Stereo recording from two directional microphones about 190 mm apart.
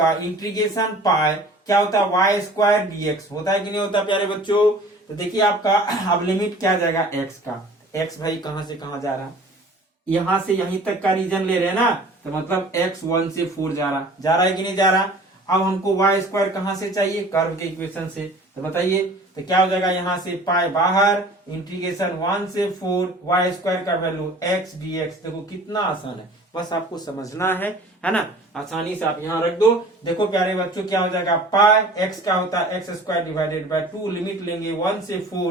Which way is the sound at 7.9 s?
20° left (ahead or behind).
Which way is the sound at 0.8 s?
20° left (ahead or behind).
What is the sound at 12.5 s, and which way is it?
Speech, 15° left (ahead or behind).